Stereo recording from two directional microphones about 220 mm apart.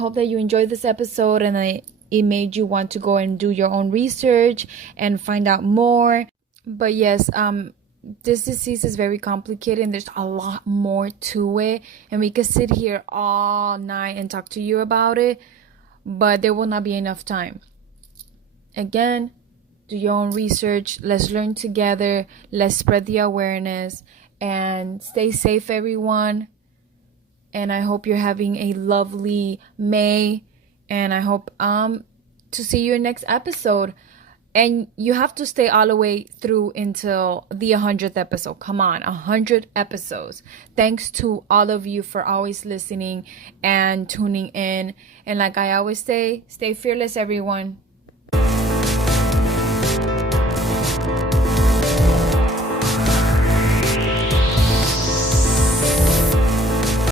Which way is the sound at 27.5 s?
35° right (ahead or behind).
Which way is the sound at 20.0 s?
30° right (ahead or behind).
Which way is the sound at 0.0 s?
25° right (ahead or behind).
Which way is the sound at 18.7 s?
35° right (ahead or behind).